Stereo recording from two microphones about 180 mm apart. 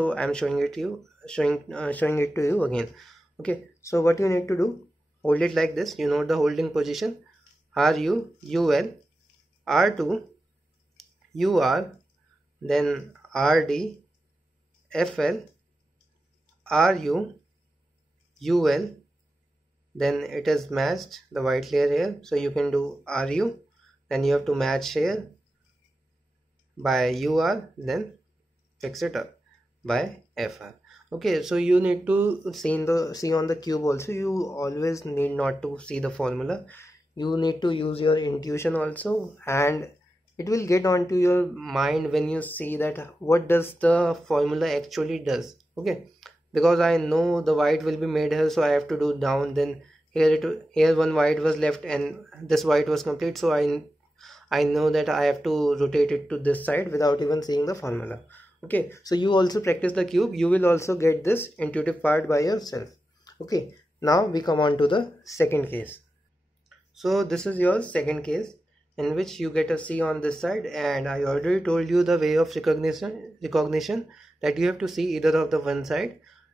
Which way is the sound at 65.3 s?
15° left (ahead or behind).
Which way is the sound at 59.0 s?
25° left (ahead or behind).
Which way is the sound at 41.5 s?
Centre (ahead or behind).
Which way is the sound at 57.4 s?
20° left (ahead or behind).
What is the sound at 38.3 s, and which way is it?
Speech, 20° left (ahead or behind).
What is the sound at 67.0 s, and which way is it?
Speech, centre (ahead or behind).